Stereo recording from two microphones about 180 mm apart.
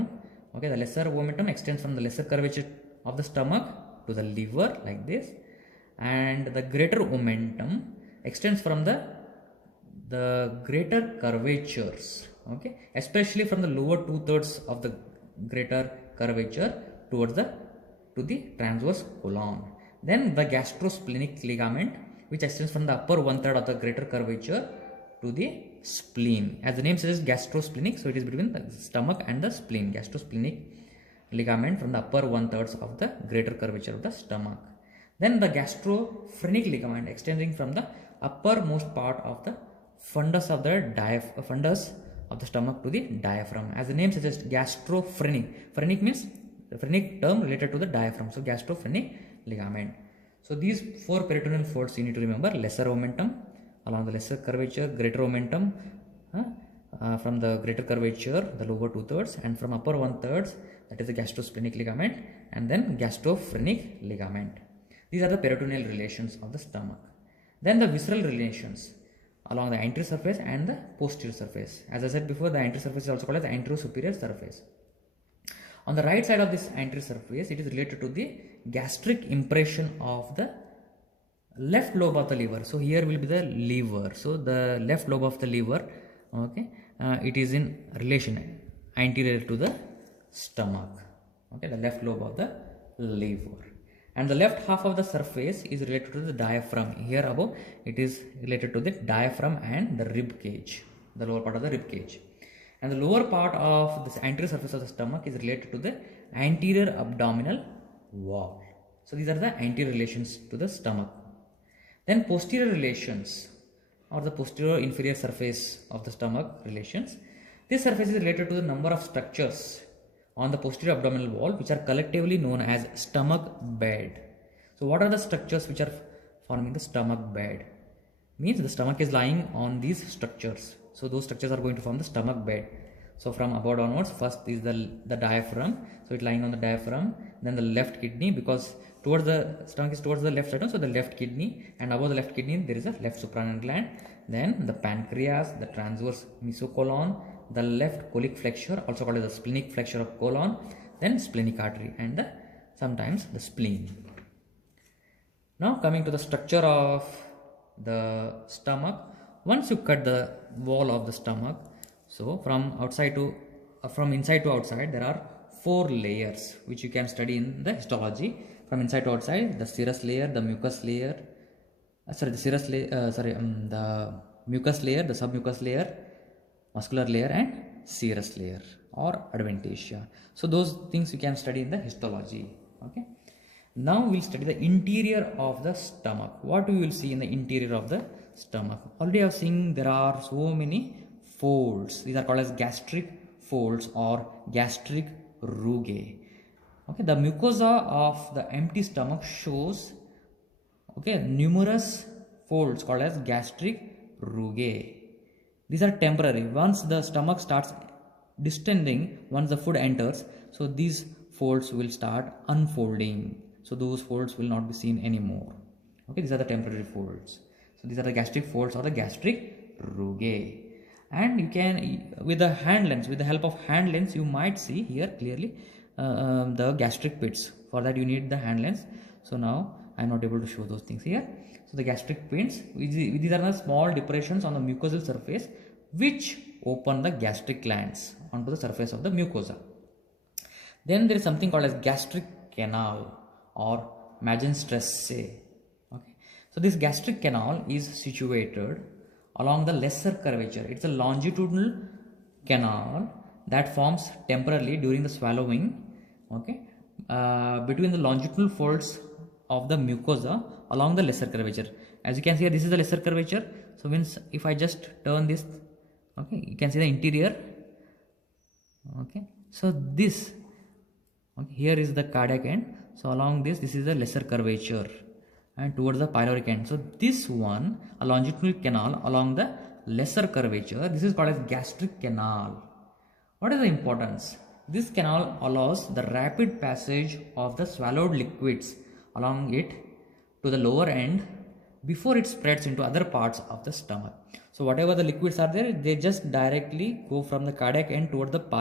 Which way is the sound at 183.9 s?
40° right (ahead or behind).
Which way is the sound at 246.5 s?
40° right (ahead or behind).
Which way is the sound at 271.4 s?
40° right (ahead or behind).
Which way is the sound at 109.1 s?
50° right (ahead or behind).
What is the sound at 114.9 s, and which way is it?
Speech, 45° right (ahead or behind).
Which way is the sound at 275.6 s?
35° right (ahead or behind).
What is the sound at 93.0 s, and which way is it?
Speech, 50° right (ahead or behind).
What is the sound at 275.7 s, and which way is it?
Speech, 40° right (ahead or behind).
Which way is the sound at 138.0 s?
45° right (ahead or behind).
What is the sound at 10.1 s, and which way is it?
Speech, 50° right (ahead or behind).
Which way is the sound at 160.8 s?
45° right (ahead or behind).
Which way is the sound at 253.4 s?
45° right (ahead or behind).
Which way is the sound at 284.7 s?
35° right (ahead or behind).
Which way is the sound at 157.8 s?
55° right (ahead or behind).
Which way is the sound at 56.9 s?
45° right (ahead or behind).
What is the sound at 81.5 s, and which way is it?
Speech, 50° right (ahead or behind).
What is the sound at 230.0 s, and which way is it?
Speech, 40° right (ahead or behind).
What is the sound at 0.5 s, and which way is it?
Speech, 50° right (ahead or behind).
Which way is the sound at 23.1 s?
50° right (ahead or behind).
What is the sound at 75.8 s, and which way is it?
Speech, 50° right (ahead or behind).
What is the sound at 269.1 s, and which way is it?
Speech, 50° right (ahead or behind).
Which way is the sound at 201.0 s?
40° right (ahead or behind).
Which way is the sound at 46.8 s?
50° right (ahead or behind).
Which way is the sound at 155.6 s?
40° right (ahead or behind).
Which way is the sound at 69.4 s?
45° right (ahead or behind).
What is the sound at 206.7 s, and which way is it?
Speech, 35° right (ahead or behind).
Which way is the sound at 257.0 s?
45° right (ahead or behind).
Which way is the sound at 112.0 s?
50° right (ahead or behind).